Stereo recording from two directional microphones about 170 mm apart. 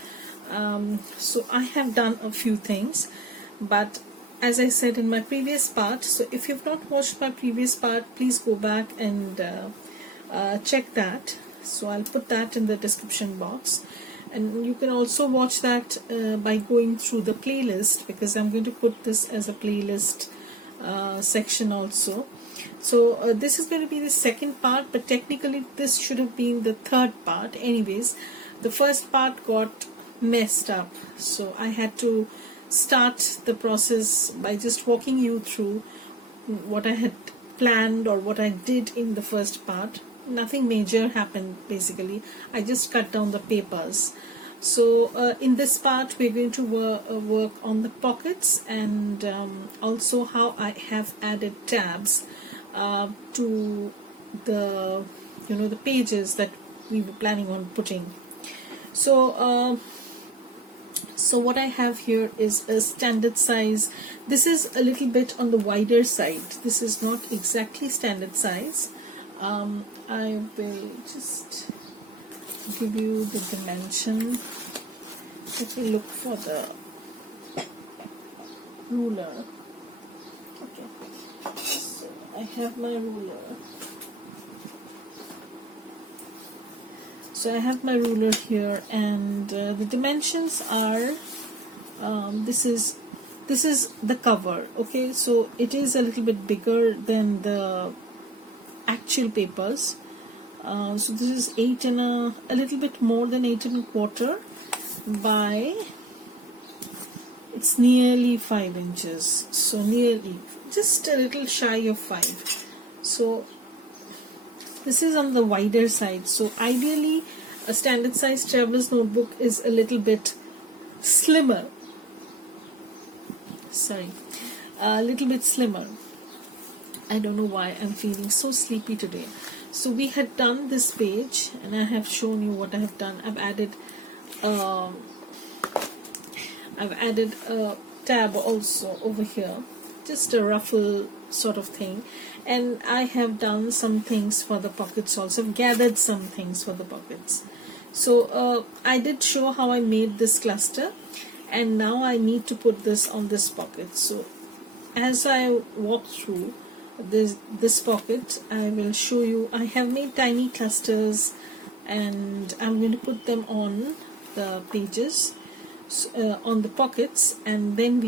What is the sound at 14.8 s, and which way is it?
Speech, 60° right (ahead or behind).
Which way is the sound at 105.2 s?
50° right (ahead or behind).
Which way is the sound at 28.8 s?
60° right (ahead or behind).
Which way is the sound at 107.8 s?
50° right (ahead or behind).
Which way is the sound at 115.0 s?
50° right (ahead or behind).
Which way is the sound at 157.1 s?
50° right (ahead or behind).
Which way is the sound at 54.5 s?
55° right (ahead or behind).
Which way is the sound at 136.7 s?
55° right (ahead or behind).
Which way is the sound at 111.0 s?
60° right (ahead or behind).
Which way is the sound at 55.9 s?
55° right (ahead or behind).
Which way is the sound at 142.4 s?
55° right (ahead or behind).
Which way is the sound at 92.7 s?
45° right (ahead or behind).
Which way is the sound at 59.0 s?
55° right (ahead or behind).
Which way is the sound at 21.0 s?
55° right (ahead or behind).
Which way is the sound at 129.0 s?
50° right (ahead or behind).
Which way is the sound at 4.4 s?
60° right (ahead or behind).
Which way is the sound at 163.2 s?
55° right (ahead or behind).